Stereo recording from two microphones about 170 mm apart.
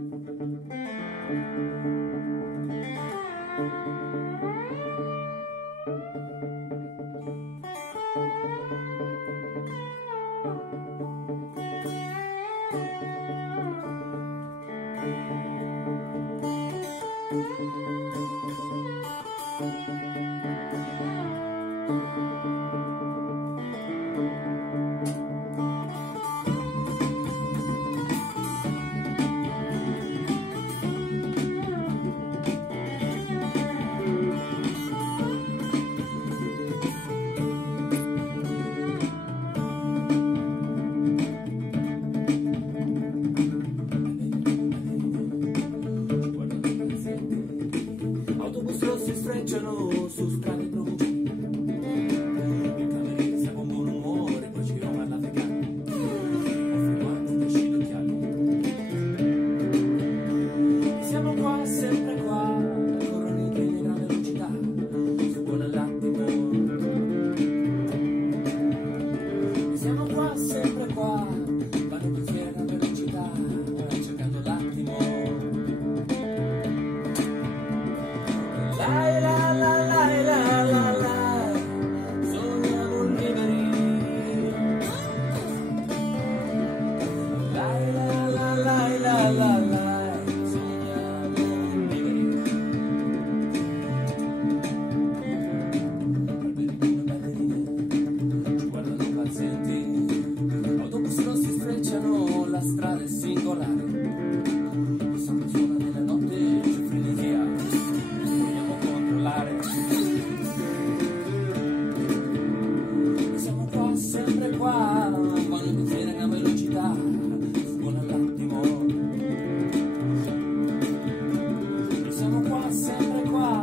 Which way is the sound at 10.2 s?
45° left (ahead or behind).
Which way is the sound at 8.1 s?
50° left (ahead or behind).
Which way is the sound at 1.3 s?
50° left (ahead or behind).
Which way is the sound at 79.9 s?
35° right (ahead or behind).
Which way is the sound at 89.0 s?
35° right (ahead or behind).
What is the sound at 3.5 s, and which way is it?
Music, 55° left (ahead or behind).